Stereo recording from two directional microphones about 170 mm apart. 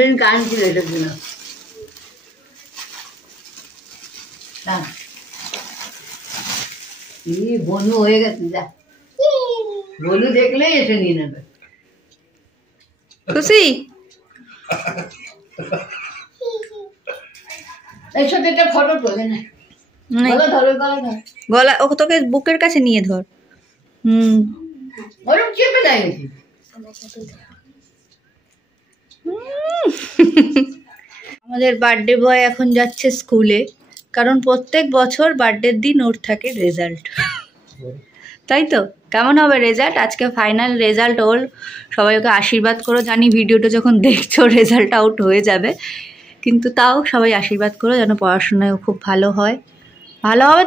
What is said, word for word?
കാണിച്ചില്ല എടുക്കുന്നു ये बोनू होएगा तुझा बोनू देख ले ऐसे नहीं ना खुशी ऐसा बेटा फोटो तो लेना गला धरो गला गला ओ तो के बुकेर কাছে নিয়ে ধর হুম ওরম চেপে দেয় আমাদের বার্থডে বয় এখন যাচ্ছে স্কুলে কারণ প্রত্যেক বছর বার্থডের দিন ওর থাকে রেজাল্ট তাই তো কেমন হবে রেজাল্ট আজকে ফাইনাল রেজাল্ট ওর সবাই ওকে আশীর্বাদ করো জানি ভিডিওটা যখন দেখছো রেজাল্ট আউট হয়ে যাবে কিন্তু তাও সবাই আশীর্বাদ করো যেন পড়াশোনায় খুব ভালো হয় ভালো হবে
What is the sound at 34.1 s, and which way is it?
A woman's voice, 5° left (ahead or behind).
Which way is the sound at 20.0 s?
Centre (ahead or behind).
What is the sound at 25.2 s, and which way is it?
Speech, 65° left (ahead or behind).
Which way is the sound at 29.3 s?
Centre (ahead or behind).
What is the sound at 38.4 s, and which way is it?
A woman's voice, centre (ahead or behind).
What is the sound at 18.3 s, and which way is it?
A woman's voice, 40° left (ahead or behind).